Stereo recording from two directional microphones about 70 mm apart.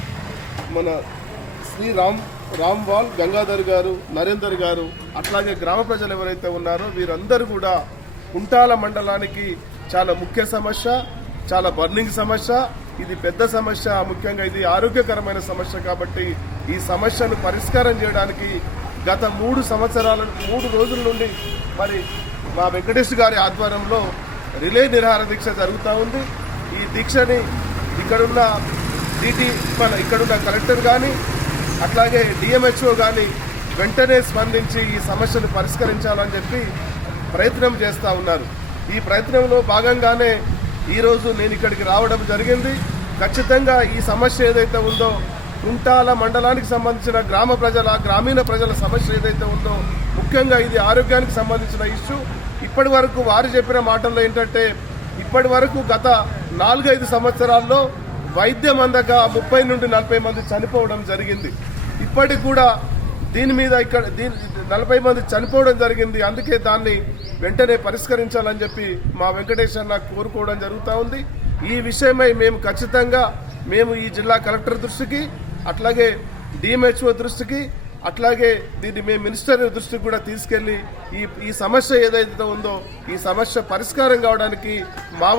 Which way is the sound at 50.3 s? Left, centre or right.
Left.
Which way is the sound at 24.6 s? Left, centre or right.
Left.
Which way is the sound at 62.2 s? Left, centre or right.
Left.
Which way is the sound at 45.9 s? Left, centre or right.
Left.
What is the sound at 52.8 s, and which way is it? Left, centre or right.
A man's voice, left.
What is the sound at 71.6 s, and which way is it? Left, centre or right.
A man's voice, left.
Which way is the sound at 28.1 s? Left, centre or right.
Left.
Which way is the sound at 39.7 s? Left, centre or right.
Left.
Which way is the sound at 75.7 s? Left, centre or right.
Left.